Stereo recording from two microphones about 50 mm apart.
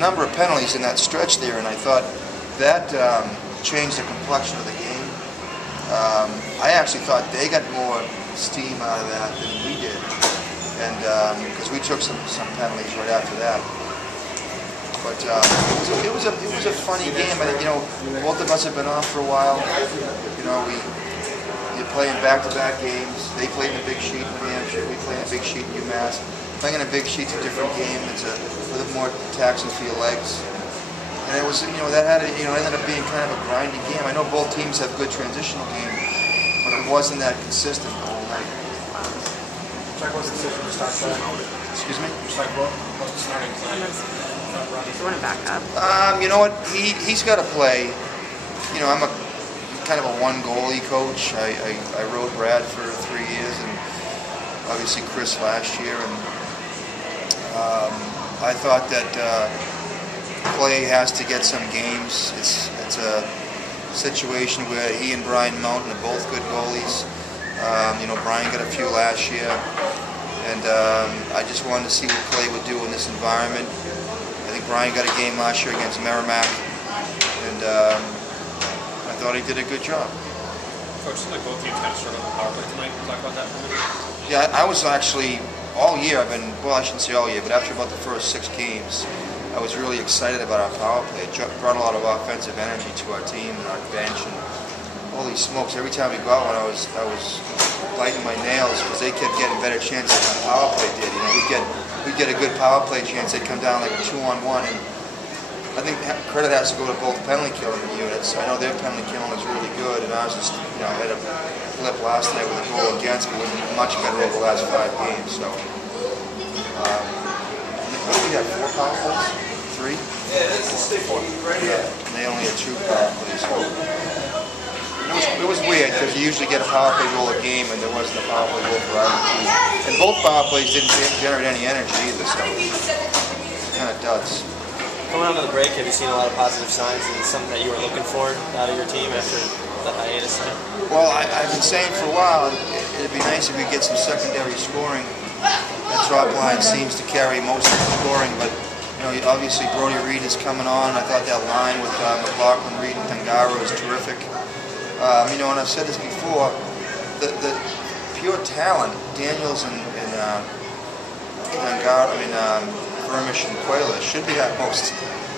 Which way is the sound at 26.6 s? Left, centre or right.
Centre.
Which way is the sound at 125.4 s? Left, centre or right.
Centre.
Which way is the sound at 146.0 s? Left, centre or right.
Centre.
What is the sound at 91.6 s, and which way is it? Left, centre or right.
A man's voice, right.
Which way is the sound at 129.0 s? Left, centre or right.
Left.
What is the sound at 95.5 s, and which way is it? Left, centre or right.
Speech, centre.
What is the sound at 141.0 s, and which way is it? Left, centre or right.
A man's voice, centre.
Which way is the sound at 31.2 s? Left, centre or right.
Right.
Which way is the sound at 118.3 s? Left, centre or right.
Centre.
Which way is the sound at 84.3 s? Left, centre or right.
Centre.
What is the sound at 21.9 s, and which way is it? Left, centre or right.
Speech, centre.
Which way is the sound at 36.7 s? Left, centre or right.
Centre.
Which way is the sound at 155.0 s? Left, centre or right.
Centre.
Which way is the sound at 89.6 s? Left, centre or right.
Centre.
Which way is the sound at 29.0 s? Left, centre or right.
Centre.